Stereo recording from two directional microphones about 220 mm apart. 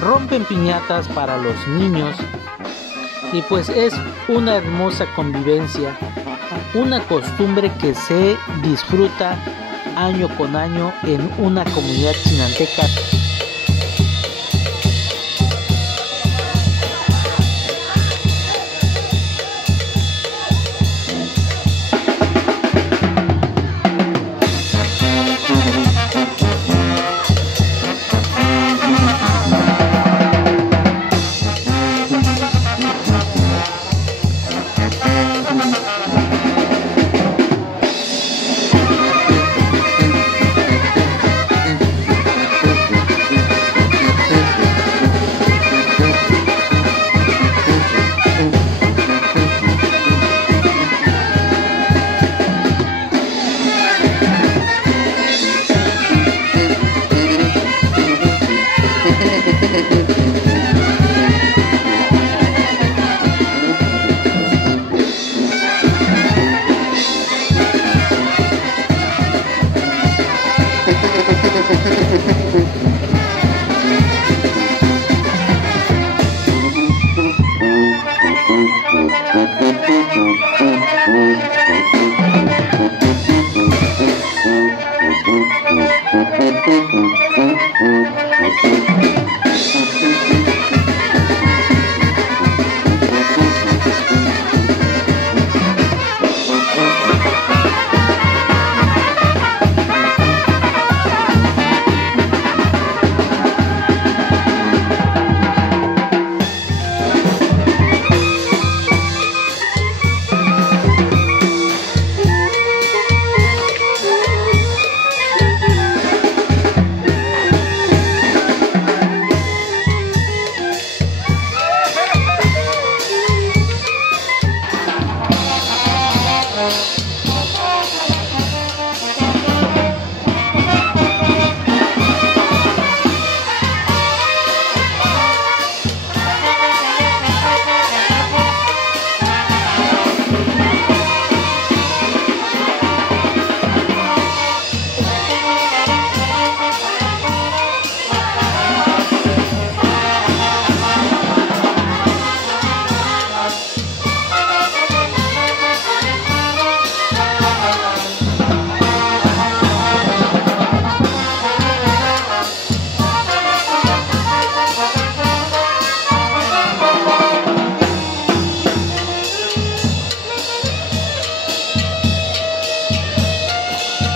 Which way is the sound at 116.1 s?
45° right (ahead or behind).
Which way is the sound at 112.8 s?
50° right (ahead or behind).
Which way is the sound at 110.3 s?
50° right (ahead or behind).